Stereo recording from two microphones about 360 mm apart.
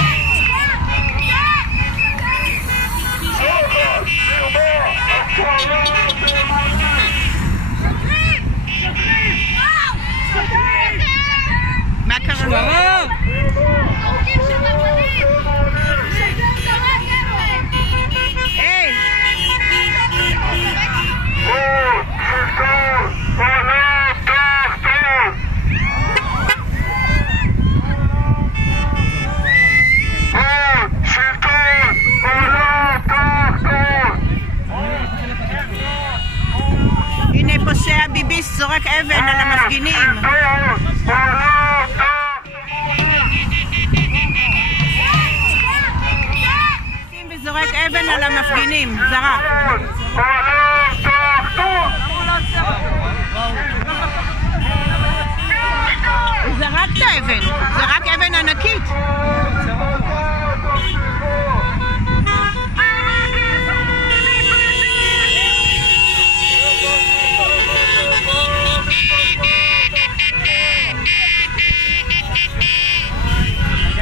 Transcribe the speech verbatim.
Macaron. Hey. הנה פושע ביביסט זורק אבן על המפגינים. זורק אבן על המפגינים, זרק. הוא זרק את האבן, זרק אבן ענקית.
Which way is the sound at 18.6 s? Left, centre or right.
Centre.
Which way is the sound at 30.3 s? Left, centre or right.
Centre.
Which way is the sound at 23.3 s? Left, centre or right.
Centre.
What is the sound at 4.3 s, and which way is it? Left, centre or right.
Vehicle, left.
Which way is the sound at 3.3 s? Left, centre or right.
Centre.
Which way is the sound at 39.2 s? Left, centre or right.
Centre.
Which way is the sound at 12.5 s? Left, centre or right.
Centre.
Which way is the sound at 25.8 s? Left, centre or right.
Left.